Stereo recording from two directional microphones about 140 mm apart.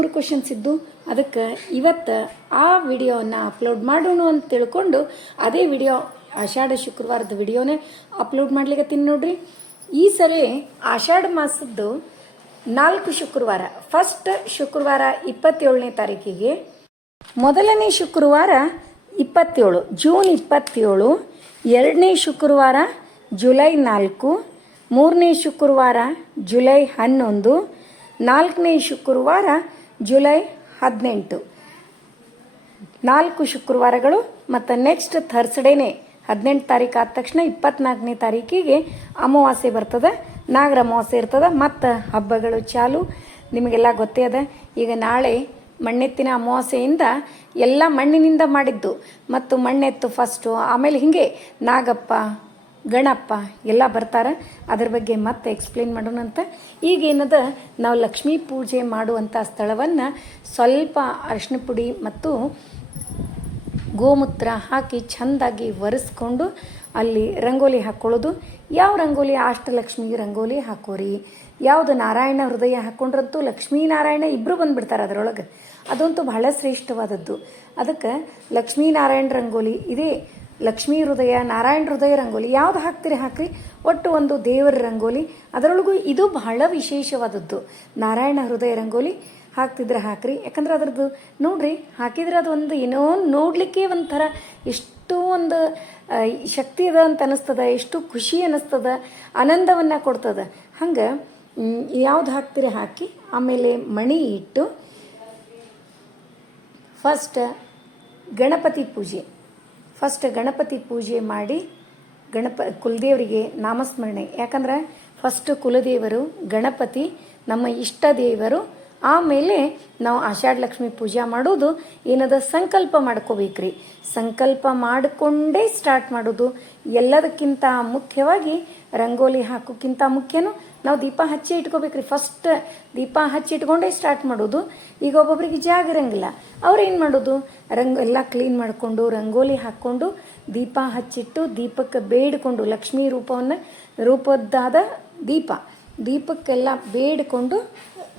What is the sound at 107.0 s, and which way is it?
A woman's voice, 25° right (ahead or behind).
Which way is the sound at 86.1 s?
5° right (ahead or behind).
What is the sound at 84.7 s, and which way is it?
Speech, 20° right (ahead or behind).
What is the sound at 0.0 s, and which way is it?
A woman's voice, 45° right (ahead or behind).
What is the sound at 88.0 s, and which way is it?
A woman's voice, 20° right (ahead or behind).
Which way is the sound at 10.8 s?
15° right (ahead or behind).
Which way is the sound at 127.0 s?
15° right (ahead or behind).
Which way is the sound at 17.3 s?
30° right (ahead or behind).